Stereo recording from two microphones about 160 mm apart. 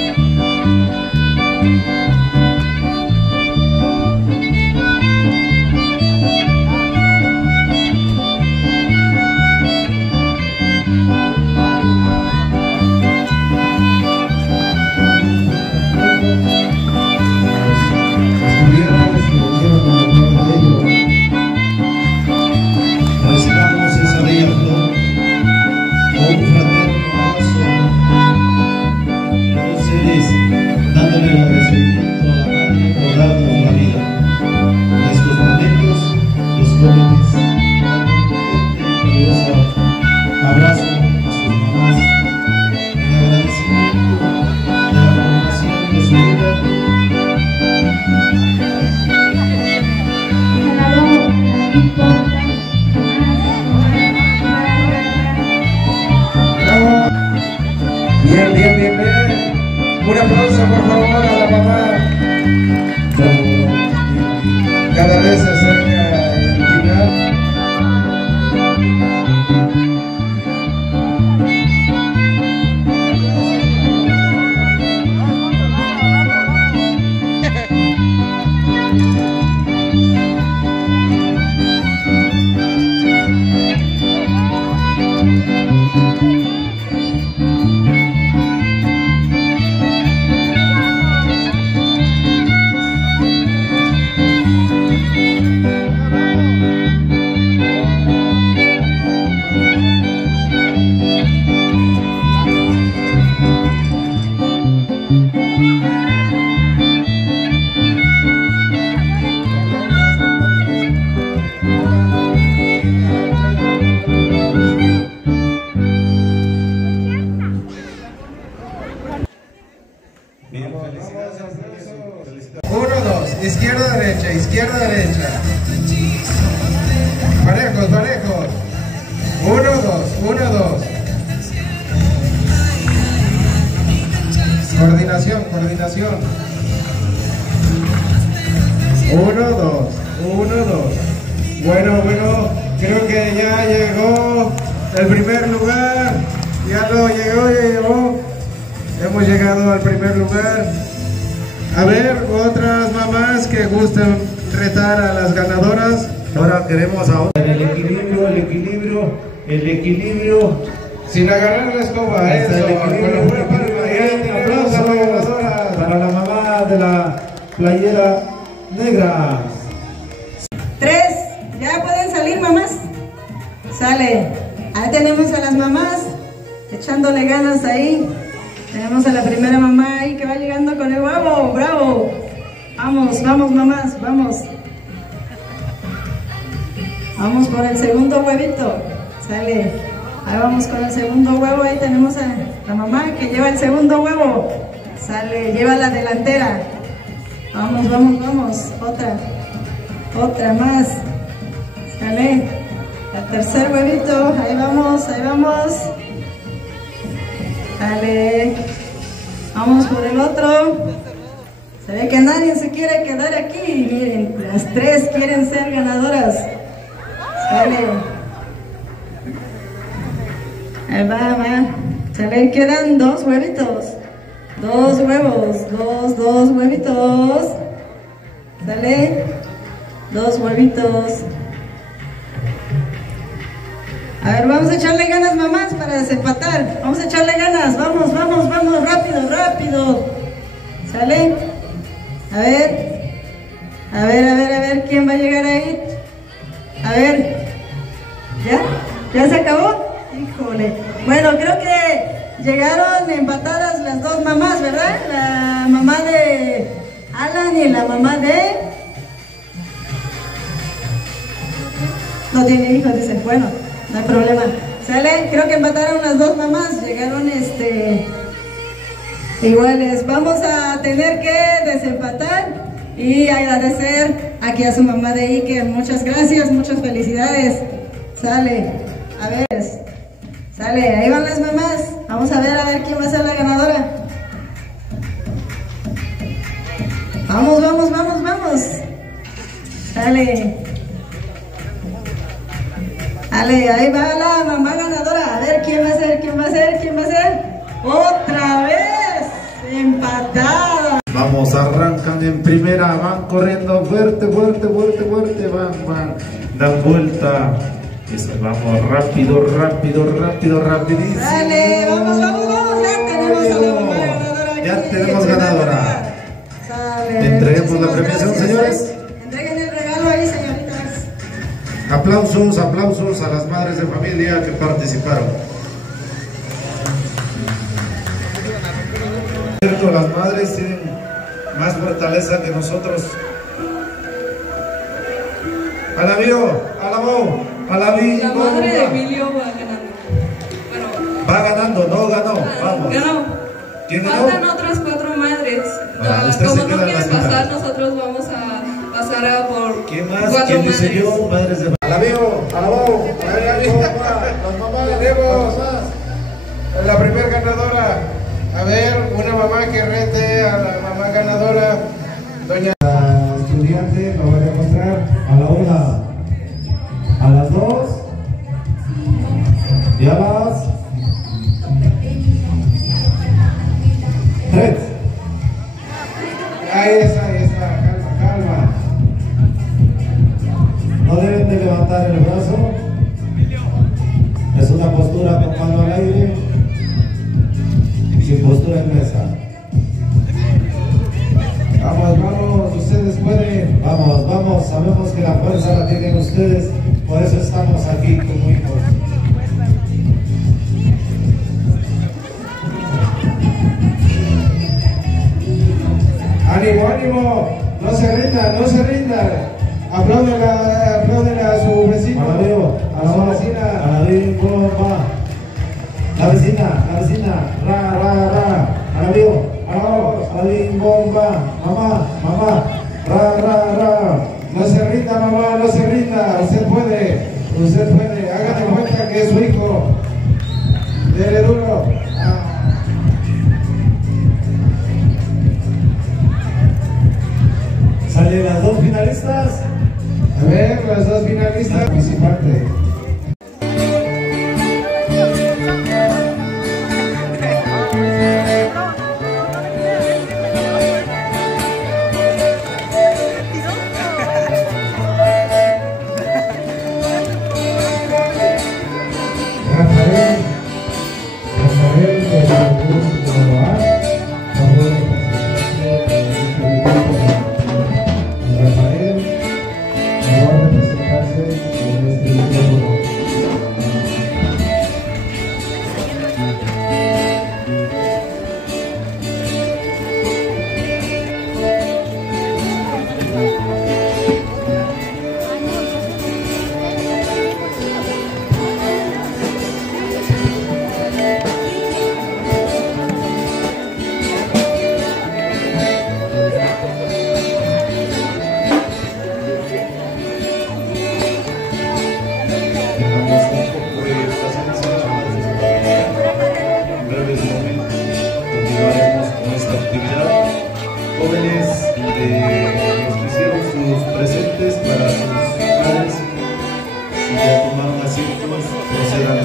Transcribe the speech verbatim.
Abrazo a sus mamás en agradecimiento de la formación de su vida. Senador, no importa más. Bien, bien, bien, bien. Un aplauso por favor a la mamá. Cada vez se acerca el final. Bien, felicidades. Uno, dos, izquierda, derecha, izquierda, derecha. Parejos, parejos. Uno, dos, uno, dos. Coordinación, coordinación. Uno, dos, uno, dos. Bueno, bueno, creo que ya llegó el primer lugar. Ya lo llegó, ya llegó. Hemos llegado al primer lugar. A ver, otras mamás que gusten retar a las ganadoras. Ahora queremos ahora el equilibrio, el equilibrio, el equilibrio. Sin agarrar la escoba, eso. El equilibrio. Con la palma, aplausos para la mamá de la playera negra. Tres, ya pueden salir mamás. Sale. Ahí tenemos a las mamás echándole ganas ahí. Tenemos a la primera mamá ahí que va llegando con el huevo, bravo. Vamos, vamos mamás, vamos. Vamos por el segundo huevito. Sale. Ahí vamos con el segundo huevo. Ahí tenemos a la mamá que lleva el segundo huevo. Sale, lleva la delantera. Vamos, vamos, vamos. Otra. Otra más. Sale. El tercer huevito. Ahí vamos, ahí vamos. Dale, vamos por el otro. Se ve que nadie se quiere quedar aquí. Miren, las tres quieren ser ganadoras. Sale. Ahí va, va. Sale, quedan dos huevitos. Dos huevos, dos, dos huevitos. Sale. Dos huevitos. A ver, vamos a echarle ganas mamás para desempatar. Vamos a echarle ganas, vamos, vamos, vamos, rápido, rápido. ¿Sale? A ver, a ver, a ver, a ver, ¿quién va a llegar ahí? A ver, ¿ya? ¿Ya se acabó? Híjole. Bueno, creo que llegaron empatadas las dos mamás, ¿verdad? La mamá de Alan y la mamá de... No tiene hijos, dicen, bueno. No hay problema. ¿Sale? Creo que empataron las dos mamás. Llegaron este... Iguales, vamos a tener que desempatar y agradecer aquí a su mamá de Iker. Muchas gracias, muchas felicidades. Sale, a ver, sale, ahí van las mamás. Vamos a ver a ver quién va a ser la ganadora. Vamos, vamos, vamos, vamos. Sale. Sale, ahí va la mamá ganadora. A ver quién va a ser, quién va a ser, quién va a ser. Otra vez, empatada. Vamos, arrancan en primera, van corriendo fuerte, fuerte, fuerte, fuerte, van, van, dan vuelta. Eso, vamos, rápido, rápido, rápido, rapidísimo. Dale, vamos, vamos, vamos, ya tenemos a la mamá ganadora aquí. Ya tenemos ganadora. Sale. Entreguemos la premiación, señores. Entreguen el regalo ahí, señoritas. Aplausos, aplausos a las madres de familia que participaron. Las madres tienen más fortaleza que nosotros. Alabío, alabó, alabí. La madre de Emilio va ganando. Bueno, va ganando, no ganó. Vamos. Ganó. ¿Quién ganó? Faltan otras cuatro madres. Ah, como no quieren pasar, nosotros vamos a pasar a por. ¿Quién más? ¿Quién dice yo? Madres de. Alabío, alabó, alabío. Las mamás tenemos la primera ganadora. A ver, una mamá que rete a la mamá ganadora, doña... La estudiante nos va a demostrar a la una, a las dos, y a las tres. Ahí está, ahí está, calma, calma. No deben de levantar el brazo. Es una postura tomando al aire. Sin postura en mesa. Vamos, vamos, ustedes pueden. Vamos, vamos, sabemos que la fuerza la tienen ustedes, por eso estamos aquí como hijos. Ánimo, ánimo, no se rindan, no se rindan. Apláudela, apláudela a su vecino. A la vivo, a la su vecina. A la vivo, va. La vecina, la vecina, ra, ra, ra, a la vivo, a la voz, a la bomba, mamá, mamá, ra, ra, ra, no se rinda mamá, no se rinda, usted puede, usted puede, hágate cuenta que es su hijo, dele duro. Ah. ¿Salen las dos finalistas? A ver, las dos finalistas, participante. Presentes para sus padres, si ya tomaron asientos, procedan.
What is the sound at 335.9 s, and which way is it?
A man's voice, 40° left (ahead or behind).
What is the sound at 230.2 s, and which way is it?
A woman's voice, 20° left (ahead or behind).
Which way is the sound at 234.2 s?
5° right (ahead or behind).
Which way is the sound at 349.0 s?
45° left (ahead or behind).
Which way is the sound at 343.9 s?
40° left (ahead or behind).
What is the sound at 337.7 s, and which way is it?
Speech, 40° left (ahead or behind).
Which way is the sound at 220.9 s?
Centre (ahead or behind).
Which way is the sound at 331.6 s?
40° left (ahead or behind).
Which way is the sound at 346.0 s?
40° left (ahead or behind).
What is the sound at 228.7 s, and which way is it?
A woman's voice, 30° left (ahead or behind).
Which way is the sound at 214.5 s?
30° left (ahead or behind).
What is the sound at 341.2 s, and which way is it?
Speech, 40° left (ahead or behind).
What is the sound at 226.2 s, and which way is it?
A woman's voice, 25° left (ahead or behind).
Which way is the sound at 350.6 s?
45° left (ahead or behind).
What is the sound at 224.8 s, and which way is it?
A woman's voice, centre (ahead or behind).